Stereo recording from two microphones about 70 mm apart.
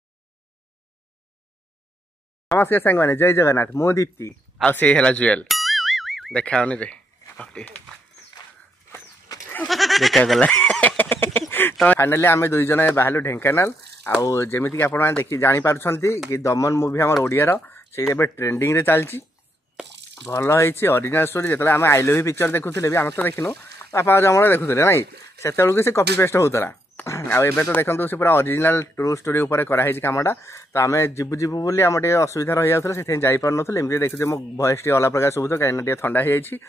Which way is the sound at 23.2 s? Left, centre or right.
Left.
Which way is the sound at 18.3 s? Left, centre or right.
Left.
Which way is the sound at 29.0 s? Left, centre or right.
Left.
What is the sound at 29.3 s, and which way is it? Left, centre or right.
Speech, left.